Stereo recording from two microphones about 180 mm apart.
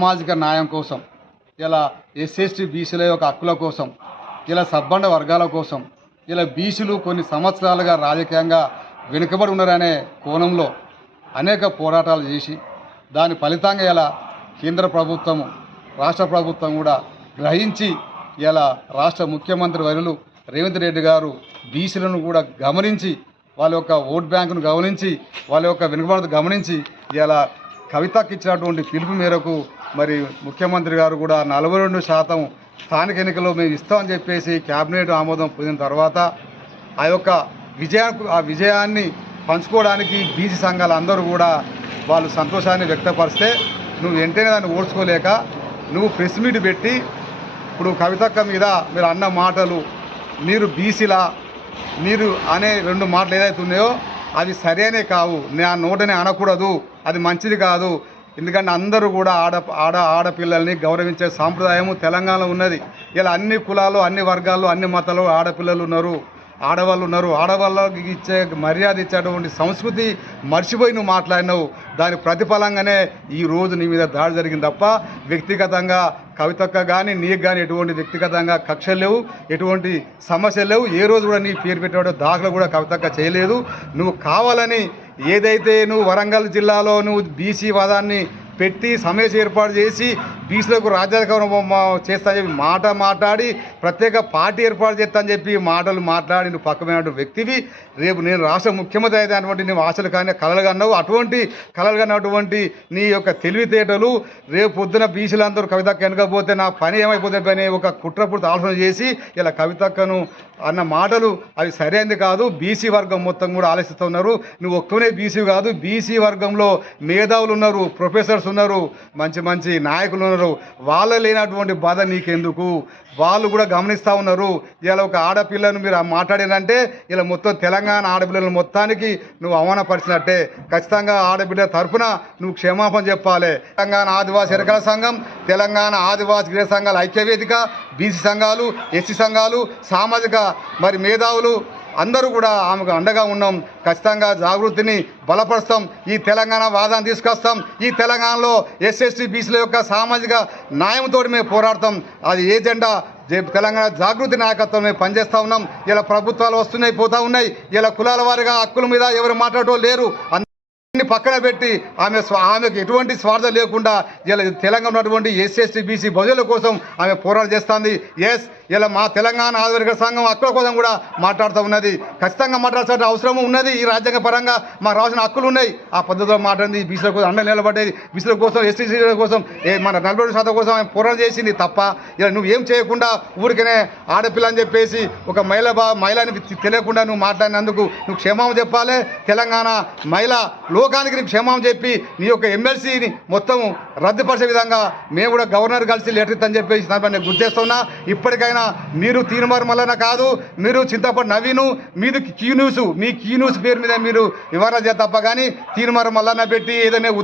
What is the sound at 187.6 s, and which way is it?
A man's voice, 20° right (ahead or behind).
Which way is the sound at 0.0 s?
5° left (ahead or behind).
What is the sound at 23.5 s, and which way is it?
A man's voice, centre (ahead or behind).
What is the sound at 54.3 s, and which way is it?
A man's voice, 5° left (ahead or behind).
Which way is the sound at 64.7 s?
5° left (ahead or behind).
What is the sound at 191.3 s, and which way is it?
A man's voice, centre (ahead or behind).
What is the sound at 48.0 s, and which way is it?
A man's voice, 5° left (ahead or behind).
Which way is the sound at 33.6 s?
15° right (ahead or behind).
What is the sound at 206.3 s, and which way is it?
A man's voice, 5° left (ahead or behind).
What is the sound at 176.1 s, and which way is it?
A man's voice, 15° right (ahead or behind).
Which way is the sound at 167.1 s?
Centre (ahead or behind).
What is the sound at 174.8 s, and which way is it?
A man's voice, centre (ahead or behind).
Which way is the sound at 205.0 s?
20° right (ahead or behind).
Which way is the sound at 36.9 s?
Centre (ahead or behind).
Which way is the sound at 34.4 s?
Centre (ahead or behind).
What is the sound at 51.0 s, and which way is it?
A man's voice, centre (ahead or behind).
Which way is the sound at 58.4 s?
5° left (ahead or behind).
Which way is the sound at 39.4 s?
5° left (ahead or behind).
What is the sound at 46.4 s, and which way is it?
A man's voice, centre (ahead or behind).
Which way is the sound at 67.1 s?
Centre (ahead or behind).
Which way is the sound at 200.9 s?
Centre (ahead or behind).